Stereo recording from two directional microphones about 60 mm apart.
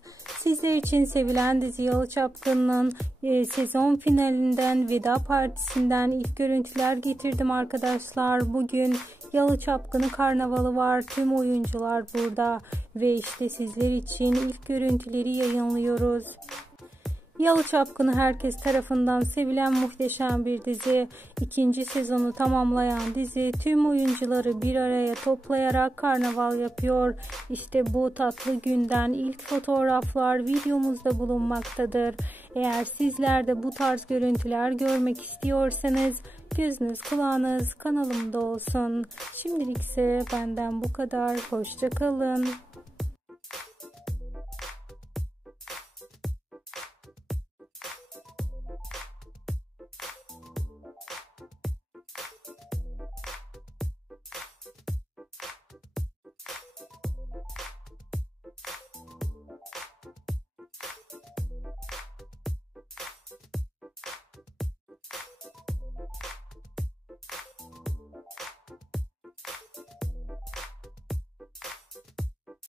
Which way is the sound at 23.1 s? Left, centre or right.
Right.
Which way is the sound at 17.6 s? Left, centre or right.
Right.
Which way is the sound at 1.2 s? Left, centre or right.
Right.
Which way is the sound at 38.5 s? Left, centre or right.
Right.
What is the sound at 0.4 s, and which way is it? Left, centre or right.
Speech, right.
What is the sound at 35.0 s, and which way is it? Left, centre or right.
Speech, right.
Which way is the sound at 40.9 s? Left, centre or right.
Right.